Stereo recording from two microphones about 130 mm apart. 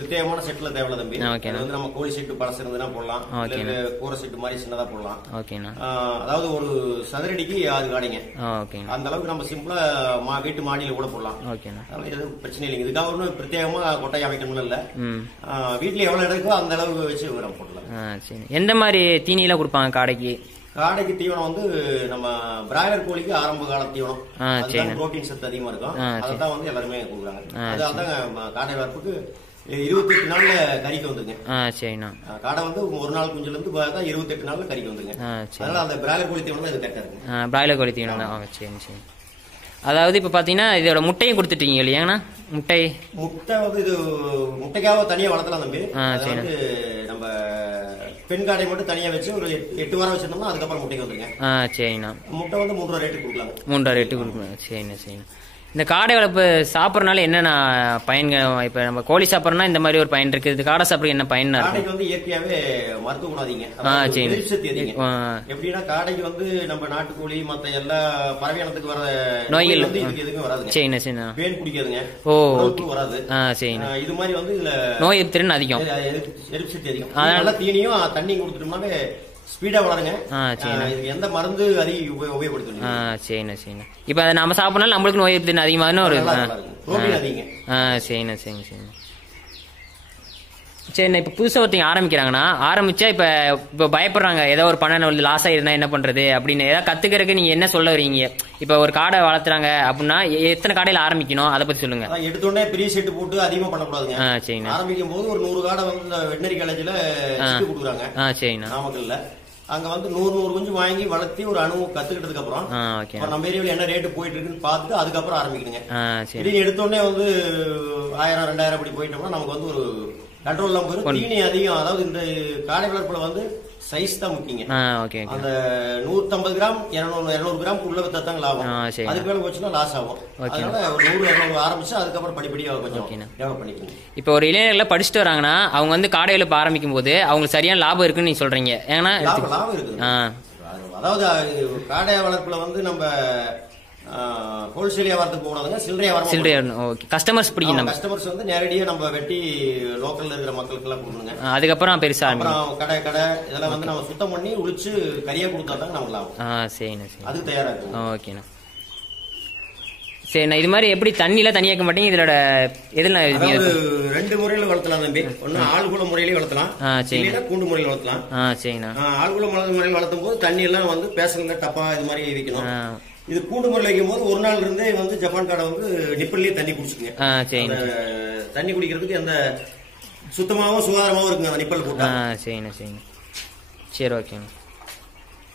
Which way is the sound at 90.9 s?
20° left (ahead or behind).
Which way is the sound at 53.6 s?
15° right (ahead or behind).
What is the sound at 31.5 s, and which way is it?
A man's voice, 10° right (ahead or behind).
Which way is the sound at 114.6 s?
15° right (ahead or behind).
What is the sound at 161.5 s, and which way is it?
Speech, 10° right (ahead or behind).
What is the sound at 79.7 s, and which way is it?
A man's voice, 10° right (ahead or behind).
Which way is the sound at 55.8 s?
Centre (ahead or behind).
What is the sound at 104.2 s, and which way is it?
Speech, 10° right (ahead or behind).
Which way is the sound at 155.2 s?
10° right (ahead or behind).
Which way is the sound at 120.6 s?
5° right (ahead or behind).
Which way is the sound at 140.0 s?
5° right (ahead or behind).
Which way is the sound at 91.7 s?
10° right (ahead or behind).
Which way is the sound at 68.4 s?
10° right (ahead or behind).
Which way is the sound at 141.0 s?
15° right (ahead or behind).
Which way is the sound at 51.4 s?
10° right (ahead or behind).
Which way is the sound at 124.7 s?
10° right (ahead or behind).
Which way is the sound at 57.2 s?
10° right (ahead or behind).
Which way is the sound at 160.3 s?
10° left (ahead or behind).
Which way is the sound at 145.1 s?
15° right (ahead or behind).